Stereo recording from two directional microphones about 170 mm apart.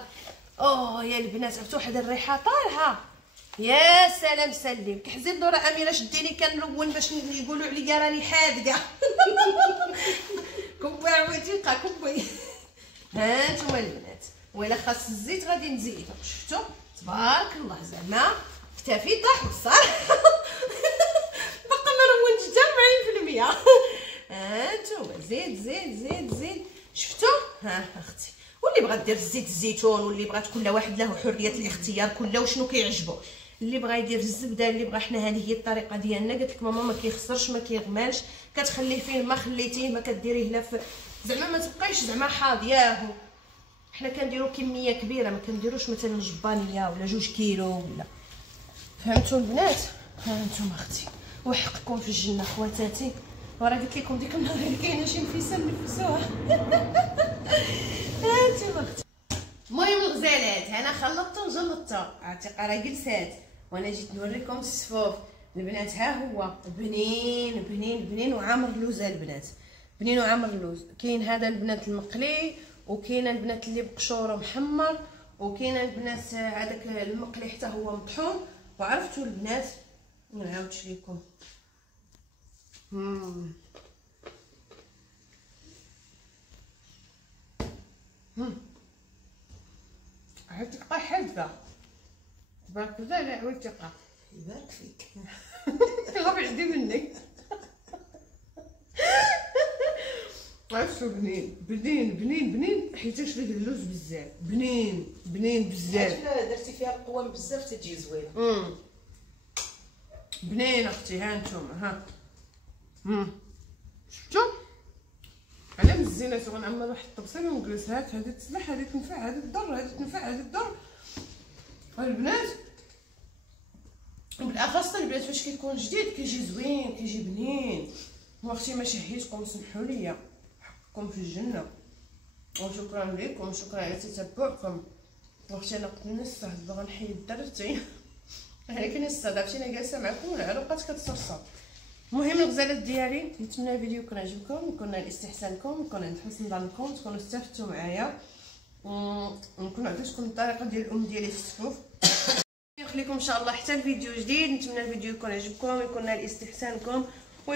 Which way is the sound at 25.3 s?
10° right (ahead or behind).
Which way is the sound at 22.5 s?
10° right (ahead or behind).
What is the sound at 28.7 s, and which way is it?
A woman's voice, 10° right (ahead or behind).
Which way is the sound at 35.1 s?
Centre (ahead or behind).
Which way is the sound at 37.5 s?
20° right (ahead or behind).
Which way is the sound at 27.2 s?
5° right (ahead or behind).